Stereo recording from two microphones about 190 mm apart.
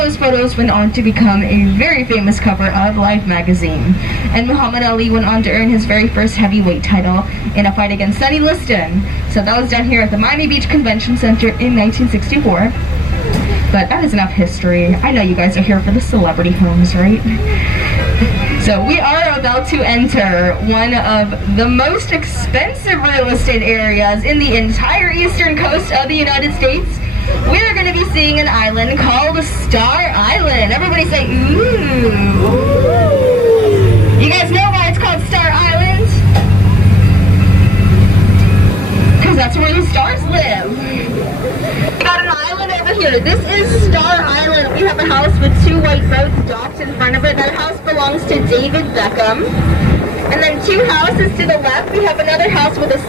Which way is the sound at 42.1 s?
10° right (ahead or behind).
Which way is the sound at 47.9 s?
60° right (ahead or behind).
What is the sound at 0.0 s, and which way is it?
A woman's voice, 50° right (ahead or behind).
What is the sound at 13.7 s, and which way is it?
A woman's voice, 55° right (ahead or behind).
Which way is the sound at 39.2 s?
50° right (ahead or behind).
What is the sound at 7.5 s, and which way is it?
A woman's voice, 55° right (ahead or behind).